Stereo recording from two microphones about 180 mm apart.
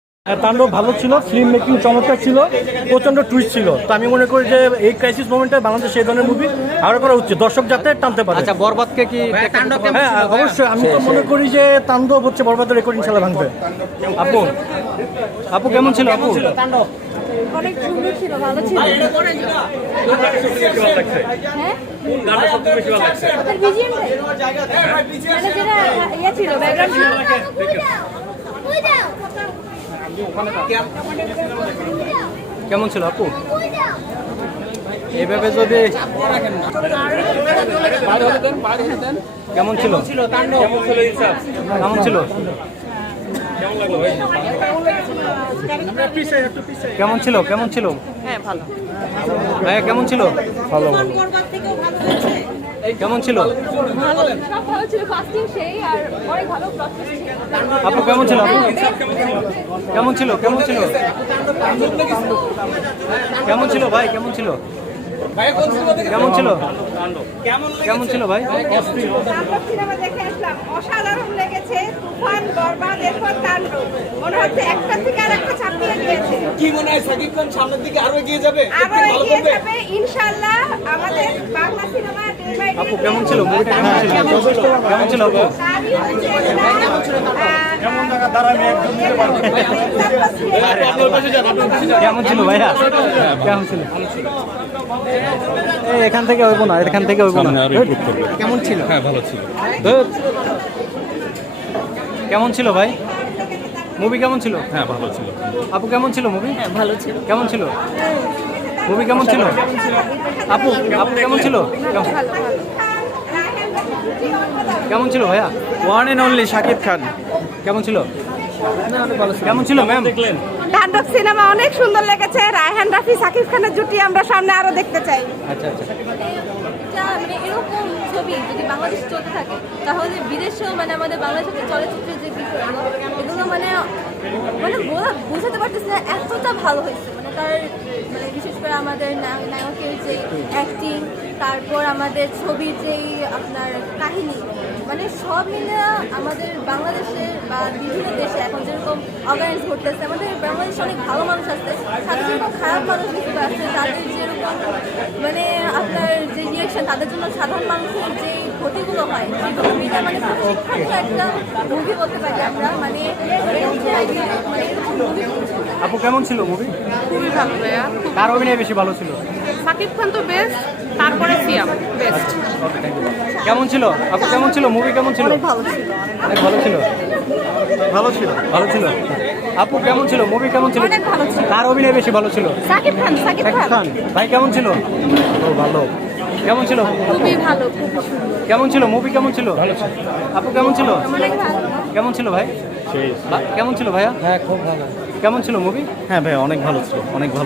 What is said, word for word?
তাণ্ডব ভালো ছিল, ফিল্ম মেকিং চমৎকার ছিল, প্রচণ্ড টুইস্ট ছিল। তো আমি মনে করি যে এই ক্রাইসিস মোমেন্টে বাংলাদেশ এই ধরনের মুভি আরো করা উচিত, দর্শক যাতে টানতে পারে। আচ্ছা, বরবাদকে কি? হ্যাঁ অবশ্যই, আমি তো মনে করি যে তাণ্ডব হচ্ছে বরবাদের রেকর্ড ইনশাআল্লাহ ভাঙবে। আপু আপু কেমন ছিল? আপু তাণ্ডব অনেক সুন্দর ছিল, ভালো ছিল। কোন গানটা সবচেয়ে বেশি ভালো লাগছে? হ্যাঁ কোন গানটা সবচেয়ে বেশি ভালো লাগছে? ওদের বিজিএম মানে যেটা ইয়া ছিল, ব্যাকগ্রাউন্ড ছিল। কেমন ছিল আপু? এইভাবে যদি কেমন ছিল? কেমন ছিল? কেমন ছিল? কেমন ছিল? হ্যাঁ ভালো। ভাইয়া কেমন ছিল? ভালো ভালো। কেমন ছিল? ভালো, সব ভালো ছিল, ফাস্টিং সেই আর অনেক ভালো প্লট ছিল। আপু কেমন ছিল? কেমন ছিল? কেমন ছিল? কেমন ছিল ভাই? কেমন ছিল? কেমন ছিল? কেমন ছিল ভাই? সিনেমা দেখে আসলাম, অসাধারণ লেগেছে। তুফান, বরবাদ, এরপর তাণ্ডব, মনে হচ্ছে একটা থেকে আরেকটা ছাপিয়ে দিয়েছে। কি মনে হয় সাকিব খান সামনের দিকে আরো এগিয়ে যাবে? আরো এগিয়ে যাবে ইনশাআল্লাহ। আমাদের Bangla cinema day by day. আপু কেমন ছিল? মুভিটা কেমন ছিল? কেমন ছিল আপু? কেমন জায়গা দাঁড়ায় আমি একদম নিতে পারবো না। আপনার কাছে যান, আপনার কাছে যান। কেমন ছিল ভাইয়া? কেমন ছিল? ভালো ছিল। এই এখান থেকে হইব না, এখান থেকে হইব না। কেমন ছিল? হ্যাঁ ভালো ছিল। কেমন ছিল ভাই? মুভি কেমন ছিল? হ্যাঁ ভালো ছিল। আপু কেমন ছিল মুভি? হ্যাঁ ভালো ছিল। কেমন ছিল মুভি? কেমন ছিল আপু? আপু কেমন ছিল? কেমন ছিল ভাইয়া? One and only Shakib Khan. কেমন ছিল? কেমন ছিল ম্যাম? দেখলেন তাণ্ডব সিনেমা অনেক সুন্দর লেগেছে। রায়হান রাফি, শাকিব খানের জুটি আমরা সামনে আরো দেখতে চাই। আচ্ছা আচ্ছা, মানে এরকম ছবি যদি বাংলাদেশে চলতে থাকে তাহলে বিদেশেও মানে আমাদের বাংলাদেশের চলচ্চিত্রের যে বিষয়গুলো এগুলো মানে মানে বোঝাতে পারতেছে না, এতটা ভালো হয়েছে। মানে তার মানে বিশেষ করে আমাদের নায়কের যে অ্যাক্টিং, তারপর আমাদের ছবির যেই আপনার কাহিনী, মানে সব মিলে আমাদের বাংলাদেশের বা বিভিন্ন দেশে এখন যেরকম অর্গানাইজ ঘটতেছে, আমাদের বাংলাদেশে অনেক ভালো মানুষ আসছে, সাথে যেরকম খারাপ মানুষ কিছু আসছে, তাদের যেরকম মানে আপনার যে রিয়েকশন, তাদের জন্য সাধারণ মানুষের যে ক্ষতিগুলো হয়, এটা মানে খুব শিক্ষার্থী একটা মুভি বলতে পারি আমরা। মানে মানে আপু কেমন ছিল মুভি? খুবই ভালো ভাইয়া। কার অভিনয় বেশি ভালো ছিল? শাকিব খান তো বেস্ট, তারপরে সিয়াম বেস্ট। কেমন ছিল আপু? কেমন ছিল মুভি? কেমন ছিল? ভালো ছিল। অনেক ভালো ছিল। ভালো ছিল। ভালো ছিল। আপু কেমন ছিল মুভি? কেমন ছিল? অনেক ভালো ছিল। কার অভিনয় বেশি ভালো ছিল? শাকিব খান। শাকিব খান। ভাই কেমন ছিল? ভালো ভালো। কেমন ছিল? খুবই ভালো, খুব সুন্দর। কেমন ছিল মুভি? কেমন ছিল? ভালো ছিল। আপু কেমন ছিল? অনেক ভালো। কেমন ছিল ভাই? সেই কেমন ছিল ভাইয়া? হ্যাঁ খুব ভালো। কেমন ছিল মুভি? হ্যাঁ ভাই অনেক ভালো ছিল, অনেক ভালো।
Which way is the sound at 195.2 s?
5° right (ahead or behind).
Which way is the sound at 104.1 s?
Centre (ahead or behind).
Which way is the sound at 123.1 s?
15° right (ahead or behind).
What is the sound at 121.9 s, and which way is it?
Speech, 10° left (ahead or behind).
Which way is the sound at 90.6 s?
40° left (ahead or behind).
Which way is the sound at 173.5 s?
Centre (ahead or behind).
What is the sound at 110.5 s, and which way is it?
Speech, 5° left (ahead or behind).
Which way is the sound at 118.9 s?
20° right (ahead or behind).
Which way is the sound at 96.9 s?
5° right (ahead or behind).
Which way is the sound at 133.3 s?
10° right (ahead or behind).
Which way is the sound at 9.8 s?
10° right (ahead or behind).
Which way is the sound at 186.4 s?
5° right (ahead or behind).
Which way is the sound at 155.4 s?
10° right (ahead or behind).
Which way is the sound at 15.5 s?
Centre (ahead or behind).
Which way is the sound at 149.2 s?
15° right (ahead or behind).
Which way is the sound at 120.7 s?
10° right (ahead or behind).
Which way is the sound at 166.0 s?
15° right (ahead or behind).